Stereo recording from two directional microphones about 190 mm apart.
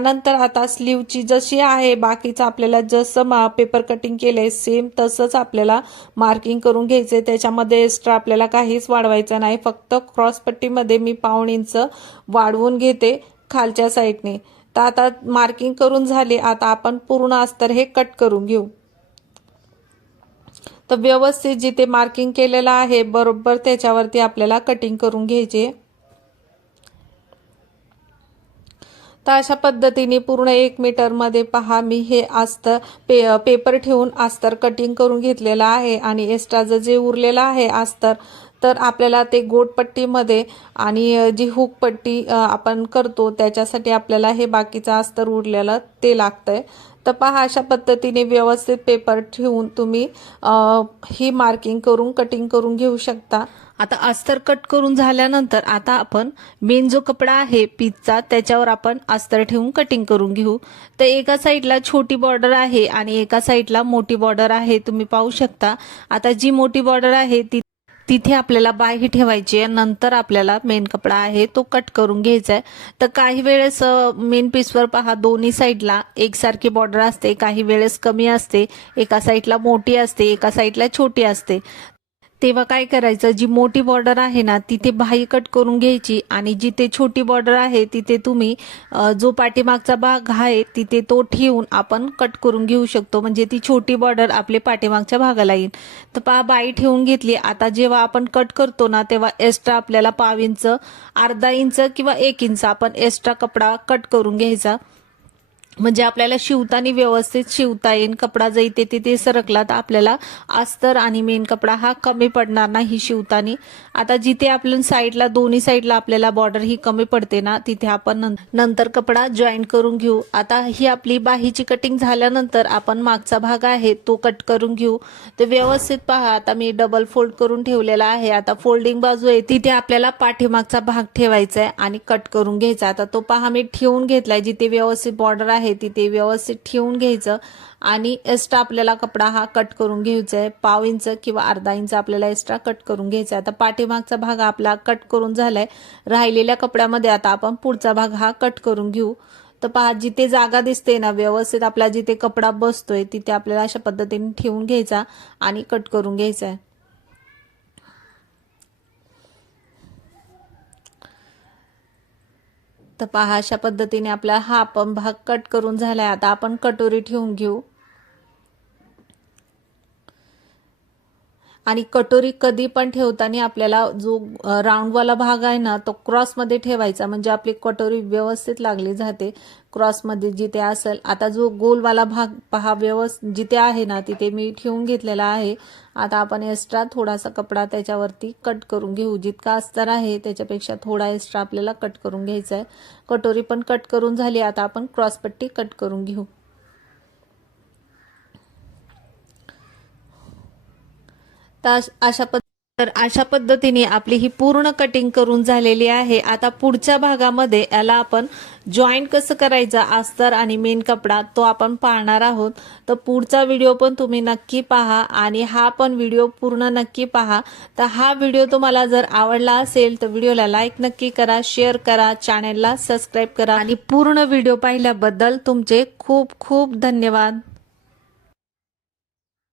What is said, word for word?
नंतर आता स्लीवची जशी आहे बाकीचं आपल्याला जसं मा पेपर कटिंग केलंय सेम तसंच आपल्याला मार्किंग करून घ्यायचंय। त्याच्यामध्ये एक्स्ट्रा आपल्याला काहीच वाढवायचं नाही, फक्त क्रॉस पट्टीमध्ये मी पाऊण इंच वाढवून घेते खालच्या साईडने। तर आता मार्किंग करून झाले, आता आपण पूर्ण अस्तर हे कट करून घेऊ। तर व्यवस्थित जिथे मार्किंग केलेलं आहे बरोबर त्याच्यावरती आपल्याला कटिंग करून घ्यायचे। तर अशा पद्धतीने पूर्ण एक मीटर मध्ये पहा मी हे अस्तर पे, पेपर ठेवून अस्तर कटिंग करून घेतलेला आहे। आणि एक्स्ट्राचं जे उरलेलं आहे अस्तर तर आपल्याला ते गोटपट्टीमध्ये आणि जी हुक पट्टी आपण करतो त्याच्यासाठी आपल्याला हे बाकीचं अस्तर उरलेलं ते लागतंय। तर पहा अशा पद्धतीने व्यवस्थित पेपर ठेवून तुम्ही ही मार्किंग करून कटिंग करून घेऊ शकता। आता अस्तर कट करून झाल्यानंतर आता आपण मेन जो कपडा आहे पीसचा त्याच्यावर आपण अस्तर ठेवून कटिंग करून घेऊ। तर एका साईडला छोटी बॉर्डर आहे आणि एका साईडला मोठी बॉर्डर आहे, तुम्ही पाहू शकता। आता जी मोठी बॉर्डर आहे ती तिथे आपल्याला बाही ठेवायची आहे, नंतर आपल्याला मेन कपडा आहे तो कट करून घ्यायचा आहे। तर काही वेळेस मेन पीसवर पहा दोन्ही साईडला एकसारखी बॉर्डर असते, काही वेळेस कमी असते, एका साईडला मोठी असते एका साईडला छोटी असते। तेव्हा काय करायचं, जी मोठी बॉर्डर आहे ना तिथे बाही कट करून घ्यायची आणि जिथे छोटी बॉर्डर आहे तिथे तुम्ही जो पाठीमागचा भाग आहे तिथे तो ठेवून आपण कट करून घेऊ शकतो, म्हणजे ती छोटी बॉर्डर आपले पाठीमागच्या भागाला येईल। तर पहा बाही ठेवून घेतली। आता जेव्हा आपण कट करतो ना तेव्हा एक्स्ट्रा आपल्याला पाव इंच अर्धा इंच किंवा एक इंच आपण एक्स्ट्रा कपडा कट करून घ्यायचा, म्हणजे आपल्याला शिवताना व्यवस्थित शिवता येईल। कपडा जर इथे तिथे सरकला तर आपल्याला अस्तर आणि मेन कपडा हा कमी पडणार नाही शिवताना। आता जिथे आपण साईडला दोन्ही साईडला आपल्याला बॉर्डर ही कमी पडते ना तिथे आपण नंतर कपडा जॉईंट करून घेऊ। आता ही आपली बाहीची कटिंग झाल्यानंतर आपण मागचा भाग आहे तो कट करून घेऊ। तर व्यवस्थित पहा आता मी डबल फोल्ड करून ठेवलेला आहे। आता फोल्डिंग बाजू आहे तिथे आपल्याला पाठीमागचा भाग ठेवायचा आहे आणि कट करून घ्यायचा। आता तो पहा मी ठेवून घेतलाय, जिथे व्यवस्थित बॉर्डर आहे तिथे व्यवस्थित ठेवून घ्यायचं आणि एक्स्ट्रा आपल्याला कपडा हा कट करून घ्यायचा आहे, पाव इंच किंवा अर्धा इंच आपल्याला एक्स्ट्रा कट करून घ्यायचा आहे। आता पाठीमागचा भाग आपला कट करून झालाय, राहिलेल्या कपड्यामध्ये आता आपण पुढचा भाग हा कट करून घेऊ। तर पहा जिथे जागा दिसते ना व्यवस्थित आपला जिथे कपडा बसतोय तिथे आपल्याला अशा पद्धतीने ठेवून घ्यायचा आणि कट करून घ्यायचा आहे। तर पहा अशा पद्धतीने आपला हा आपण भाग कट करून झालाय। आता आपण कटोरी ठेवून घेऊ आणि कटोरी कधी पण ठेवताना आपल्याला जो राऊंड वाला भाग आहे ना तो क्रॉस मध्ये ठेवायचा, म्हणजे आपली कटोरी व्यवस्थित लागली जाते क्रॉस मध्ये जिथे असेल। आता जो गोल वाला भाग पहा व्यवस्थित जिथे आहे ना तिथे मी ठेवून घेतलेला आहे। आता आपण एक्स्ट्रा थोडासा कपडा त्याच्यावरती कट करून घेऊ, जितका अस्तर आहे त्याच्यापेक्षा थोडा एक्स्ट्रा आपल्याला कट करून घ्यायचा आहे। कटोरी पण कट करून झाली, आता आपण क्रॉस पट्टी कट करून घेऊ। तर अशा तर अशा पद्धतीने आपली ही पूर्ण कटिंग करून झालेली आहे। आता पुढच्या भागामध्ये याला आपण जॉईंट कसं करायचं अस्तर आणि मेन कपडा तो आपण पाहणार आहोत। तर पुढचा व्हिडिओ पण तुम्ही नक्की पहा आणि हा पण व्हिडिओ पूर्ण नक्की पहा। तर हा व्हिडिओ तुम्हाला जर आवडला असेल तर व्हिडिओला लाईक नक्की करा, शेअर करा, चॅनलला सबस्क्राईब करा आणि पूर्ण व्हिडिओ पाहिल्याबद्दल तुमचे खूप खूप धन्यवाद।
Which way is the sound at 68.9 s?
45° right (ahead or behind).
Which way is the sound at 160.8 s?
30° right (ahead or behind).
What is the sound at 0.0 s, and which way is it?
Speech, 30° right (ahead or behind).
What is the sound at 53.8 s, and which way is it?
A woman's voice, 45° right (ahead or behind).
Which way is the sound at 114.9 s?
40° right (ahead or behind).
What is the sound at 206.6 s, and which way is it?
Speech, 40° right (ahead or behind).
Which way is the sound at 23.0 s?
30° right (ahead or behind).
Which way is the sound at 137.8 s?
30° right (ahead or behind).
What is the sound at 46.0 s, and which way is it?
A woman's voice, 25° right (ahead or behind).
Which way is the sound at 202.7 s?
40° right (ahead or behind).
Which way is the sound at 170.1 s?
25° right (ahead or behind).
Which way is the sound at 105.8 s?
40° right (ahead or behind).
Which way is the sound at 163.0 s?
30° right (ahead or behind).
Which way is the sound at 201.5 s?
25° right (ahead or behind).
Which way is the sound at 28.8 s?
25° right (ahead or behind).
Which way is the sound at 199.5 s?
25° right (ahead or behind).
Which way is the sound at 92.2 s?
40° right (ahead or behind).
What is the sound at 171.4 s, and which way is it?
A woman's voice, 30° right (ahead or behind).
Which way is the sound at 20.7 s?
25° right (ahead or behind).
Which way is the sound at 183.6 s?
30° right (ahead or behind).